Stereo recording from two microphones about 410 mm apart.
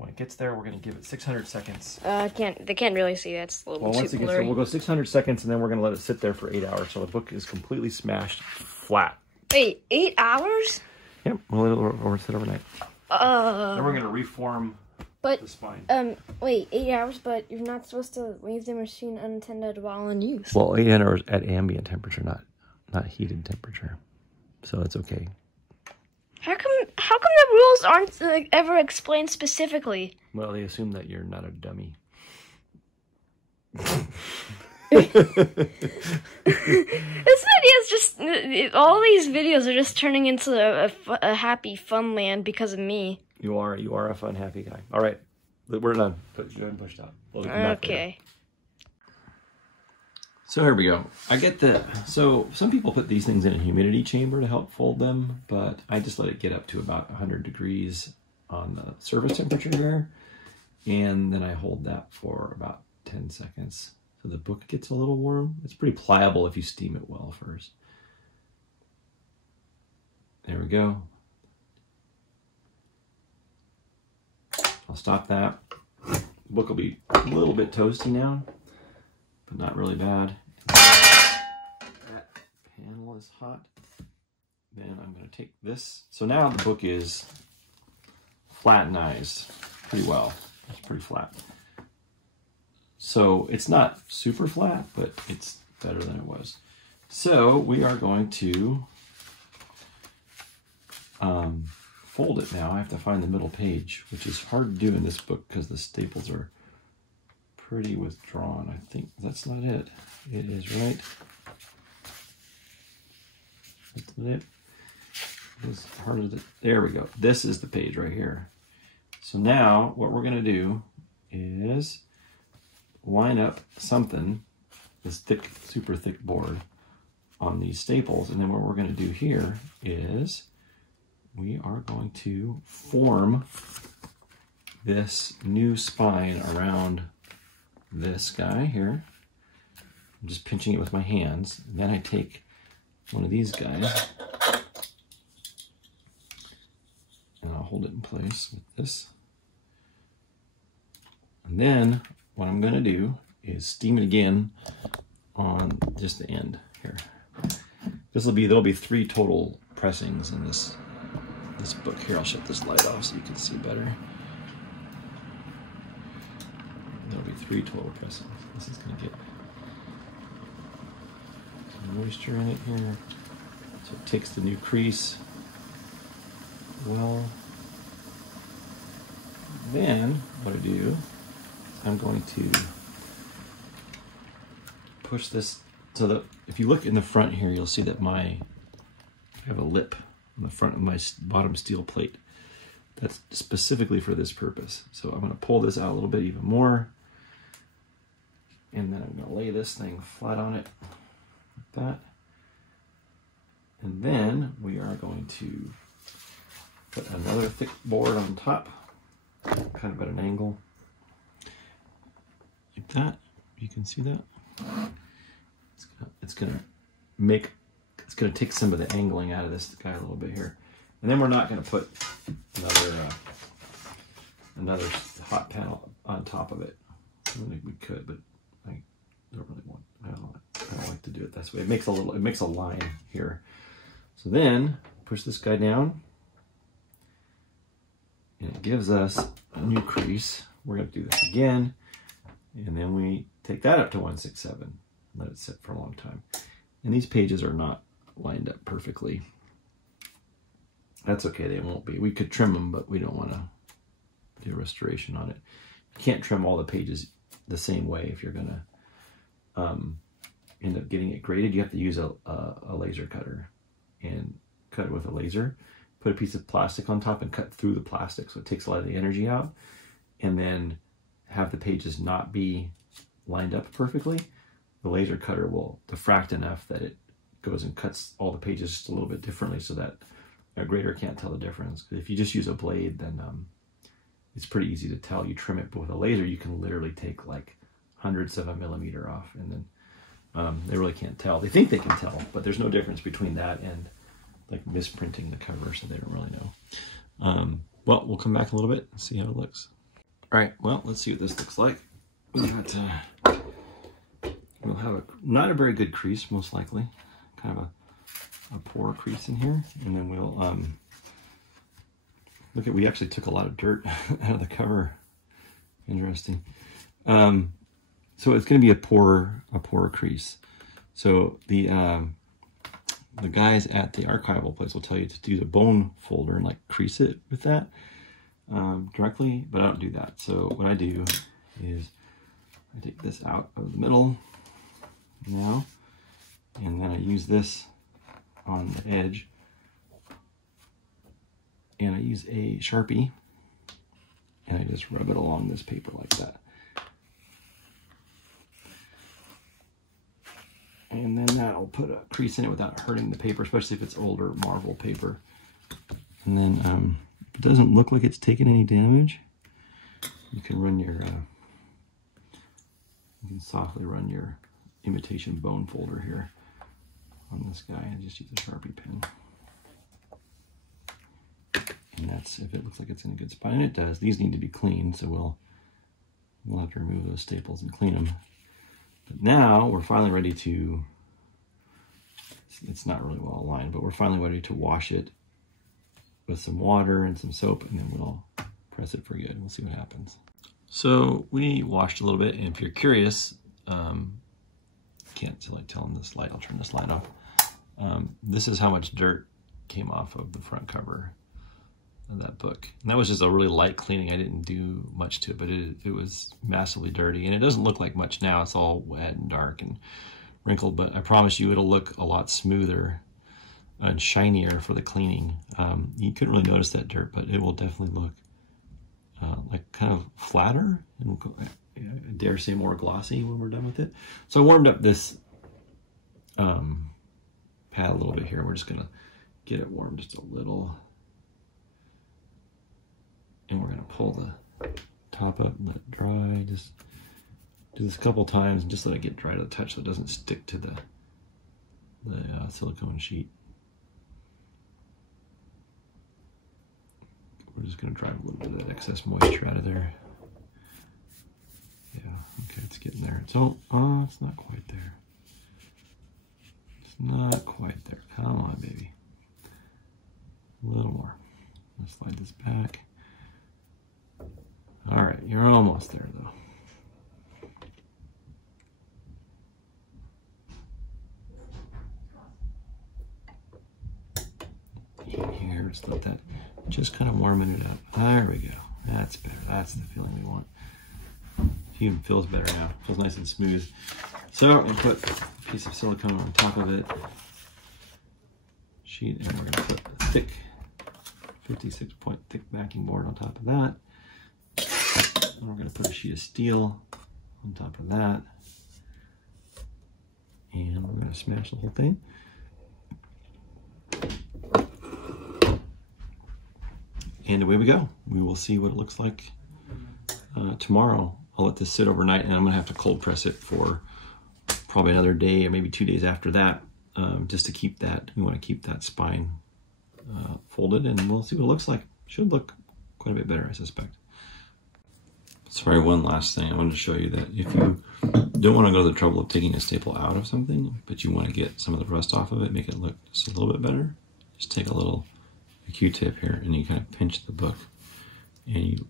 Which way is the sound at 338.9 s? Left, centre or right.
Centre.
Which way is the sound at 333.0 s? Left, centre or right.
Centre.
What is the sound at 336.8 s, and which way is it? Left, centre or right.
Speech, centre.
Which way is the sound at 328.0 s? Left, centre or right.
Centre.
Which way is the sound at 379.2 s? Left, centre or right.
Centre.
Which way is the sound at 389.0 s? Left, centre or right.
Centre.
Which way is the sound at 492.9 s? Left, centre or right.
Centre.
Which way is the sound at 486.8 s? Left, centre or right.
Centre.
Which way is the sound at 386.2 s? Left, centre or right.
Centre.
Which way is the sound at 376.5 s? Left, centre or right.
Centre.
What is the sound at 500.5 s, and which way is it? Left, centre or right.
Speech, centre.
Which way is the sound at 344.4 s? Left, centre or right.
Centre.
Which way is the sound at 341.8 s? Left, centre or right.
Centre.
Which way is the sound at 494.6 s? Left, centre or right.
Centre.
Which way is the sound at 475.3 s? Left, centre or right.
Centre.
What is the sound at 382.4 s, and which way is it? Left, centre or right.
Speech, centre.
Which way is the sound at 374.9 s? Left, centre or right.
Centre.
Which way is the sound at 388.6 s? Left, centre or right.
Centre.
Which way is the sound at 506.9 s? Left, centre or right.
Centre.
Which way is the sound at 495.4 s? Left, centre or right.
Centre.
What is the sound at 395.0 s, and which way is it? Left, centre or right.
Speech, centre.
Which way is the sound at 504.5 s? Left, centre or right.
Centre.